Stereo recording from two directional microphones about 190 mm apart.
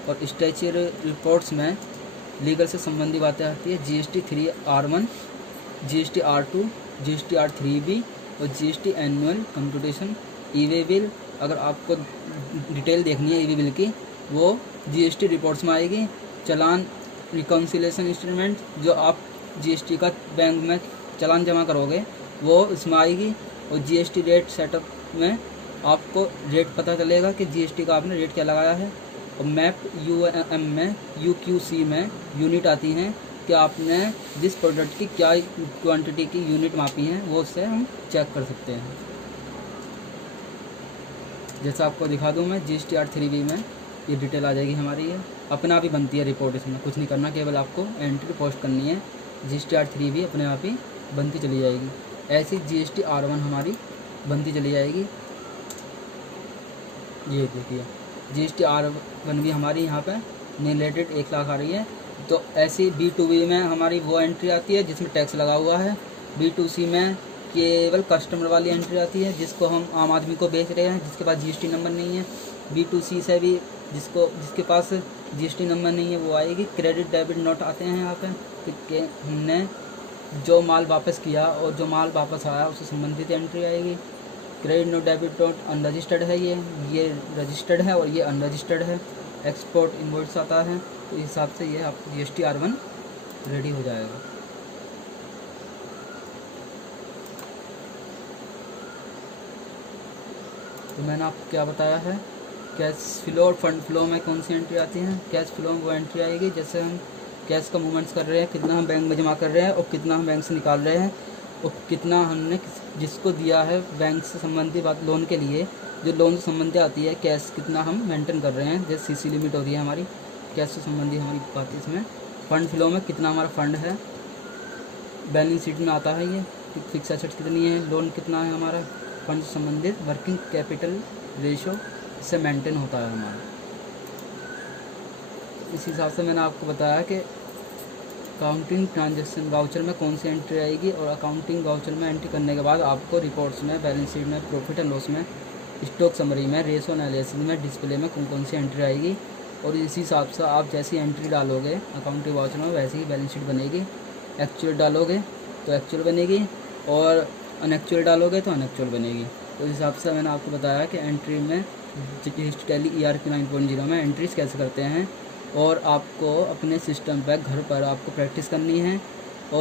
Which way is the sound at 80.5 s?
60° left (ahead or behind).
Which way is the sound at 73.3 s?
65° left (ahead or behind).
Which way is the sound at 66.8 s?
65° left (ahead or behind).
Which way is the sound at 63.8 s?
60° left (ahead or behind).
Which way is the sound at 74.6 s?
60° left (ahead or behind).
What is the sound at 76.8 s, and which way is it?
Speech, 60° left (ahead or behind).